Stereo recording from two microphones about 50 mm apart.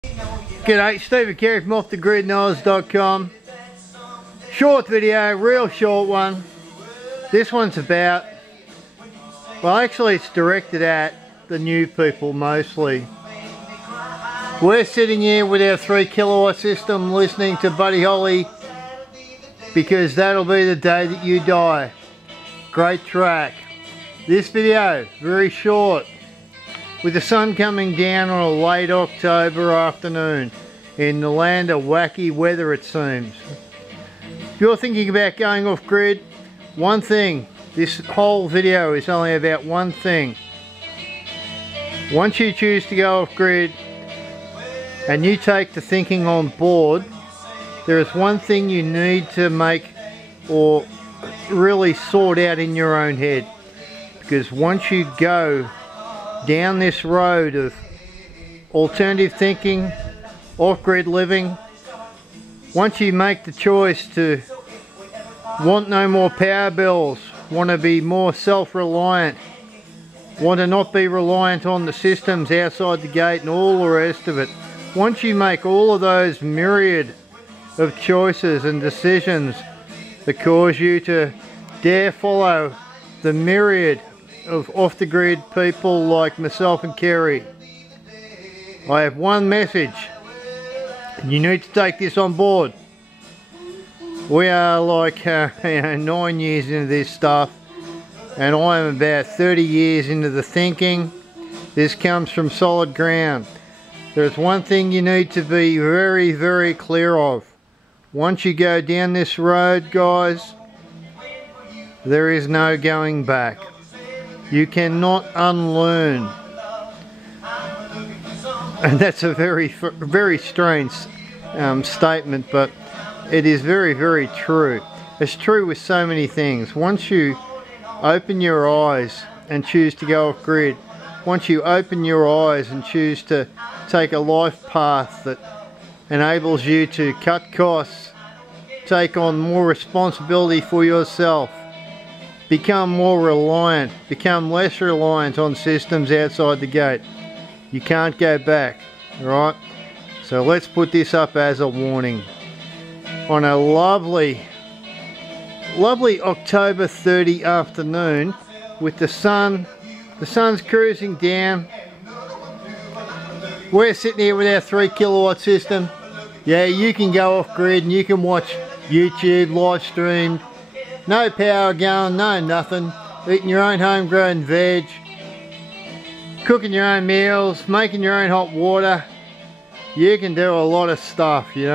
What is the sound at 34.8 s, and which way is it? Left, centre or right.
Speech, centre.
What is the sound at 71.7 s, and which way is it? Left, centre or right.
Speech, centre.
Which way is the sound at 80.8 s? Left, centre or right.
Right.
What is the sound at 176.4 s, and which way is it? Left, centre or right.
Speech, centre.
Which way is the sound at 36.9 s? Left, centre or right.
Centre.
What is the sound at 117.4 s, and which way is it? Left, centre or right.
Music, right.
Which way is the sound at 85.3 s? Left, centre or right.
Centre.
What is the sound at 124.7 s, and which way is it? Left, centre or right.
Music, right.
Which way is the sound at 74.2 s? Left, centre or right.
Centre.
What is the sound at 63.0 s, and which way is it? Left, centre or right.
Speech, centre.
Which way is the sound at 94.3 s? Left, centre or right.
Centre.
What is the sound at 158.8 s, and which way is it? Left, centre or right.
A man's voice, right.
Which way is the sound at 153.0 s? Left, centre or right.
Centre.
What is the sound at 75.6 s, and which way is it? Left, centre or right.
Speech, right.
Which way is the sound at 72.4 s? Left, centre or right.
Centre.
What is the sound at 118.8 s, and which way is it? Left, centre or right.
Speech, centre.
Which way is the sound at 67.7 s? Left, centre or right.
Right.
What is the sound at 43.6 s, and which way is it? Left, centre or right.
Music, centre.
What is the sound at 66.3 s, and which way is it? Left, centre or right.
Speech, centre.